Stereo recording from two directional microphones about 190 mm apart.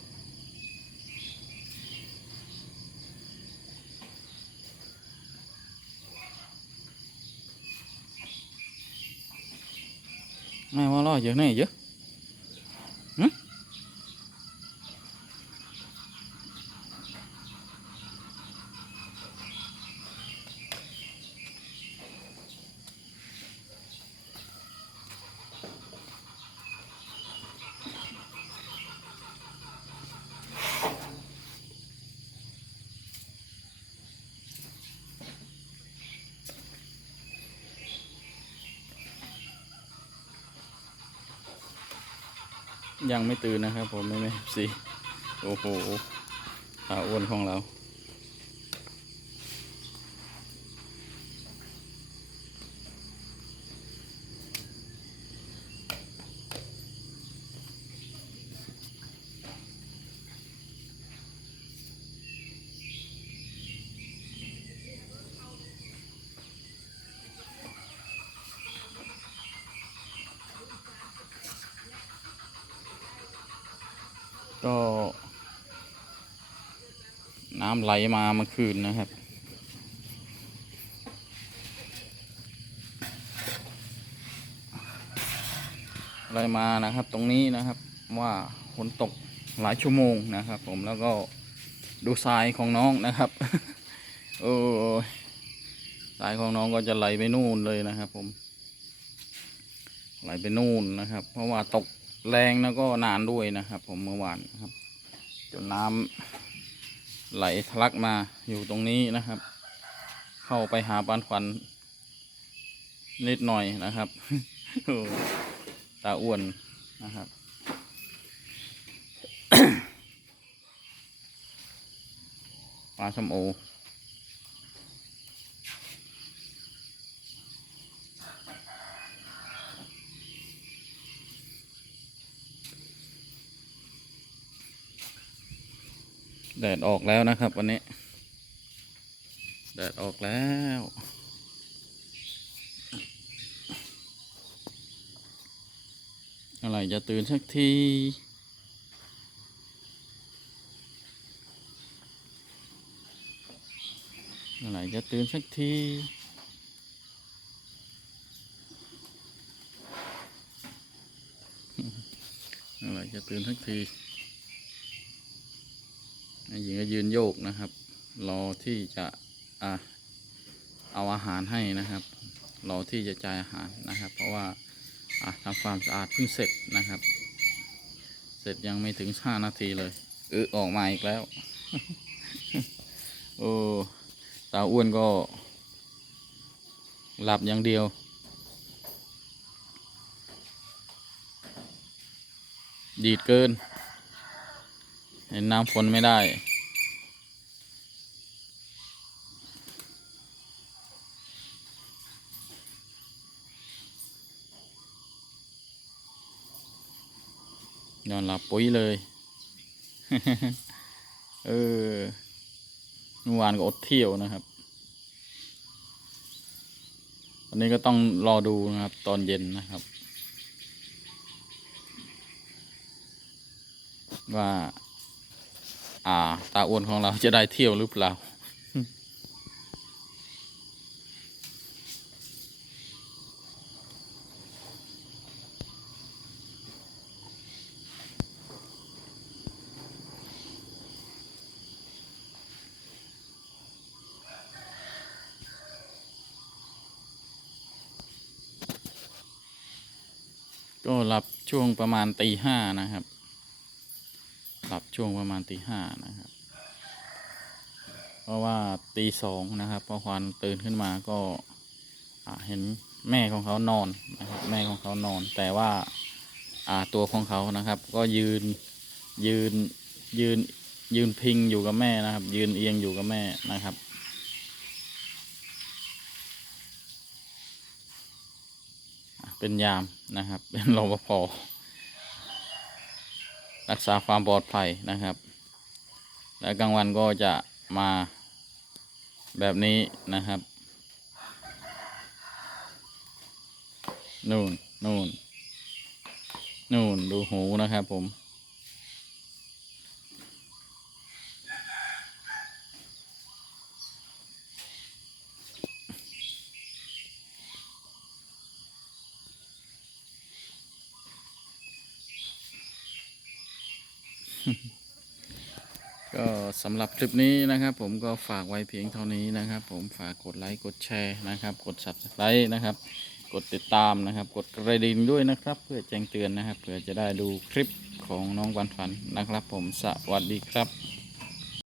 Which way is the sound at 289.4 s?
Centre (ahead or behind).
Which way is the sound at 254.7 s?
Centre (ahead or behind).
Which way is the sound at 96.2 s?
Centre (ahead or behind).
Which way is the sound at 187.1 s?
Centre (ahead or behind).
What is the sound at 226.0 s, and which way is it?
Speech, centre (ahead or behind).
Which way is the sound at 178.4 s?
Centre (ahead or behind).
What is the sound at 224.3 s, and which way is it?
Speech, centre (ahead or behind).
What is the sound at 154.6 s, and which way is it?
Speech, centre (ahead or behind).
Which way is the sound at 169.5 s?
Centre (ahead or behind).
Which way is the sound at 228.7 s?
15° left (ahead or behind).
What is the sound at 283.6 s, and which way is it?
Speech, 5° left (ahead or behind).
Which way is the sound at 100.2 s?
10° left (ahead or behind).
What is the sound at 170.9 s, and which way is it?
Speech, centre (ahead or behind).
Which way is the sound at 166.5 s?
Centre (ahead or behind).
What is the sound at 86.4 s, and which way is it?
Speech, centre (ahead or behind).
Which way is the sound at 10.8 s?
Centre (ahead or behind).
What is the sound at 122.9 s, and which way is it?
Cricket, 20° left (ahead or behind).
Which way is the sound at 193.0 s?
Centre (ahead or behind).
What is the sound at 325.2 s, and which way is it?
Speech, 15° left (ahead or behind).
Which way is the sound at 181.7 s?
5° right (ahead or behind).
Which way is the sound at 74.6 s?
10° right (ahead or behind).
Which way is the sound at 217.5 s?
10° left (ahead or behind).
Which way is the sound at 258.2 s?
10° left (ahead or behind).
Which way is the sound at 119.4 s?
15° left (ahead or behind).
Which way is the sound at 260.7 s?
5° left (ahead or behind).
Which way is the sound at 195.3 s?
Centre (ahead or behind).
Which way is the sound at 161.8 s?
Centre (ahead or behind).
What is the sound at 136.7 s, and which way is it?
Speech, 5° right (ahead or behind).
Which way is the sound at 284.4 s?
Centre (ahead or behind).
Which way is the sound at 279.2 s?
10° left (ahead or behind).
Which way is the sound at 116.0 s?
Centre (ahead or behind).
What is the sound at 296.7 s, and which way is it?
Cricket, 5° left (ahead or behind).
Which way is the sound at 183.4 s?
Centre (ahead or behind).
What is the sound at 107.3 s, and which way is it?
Speech, centre (ahead or behind).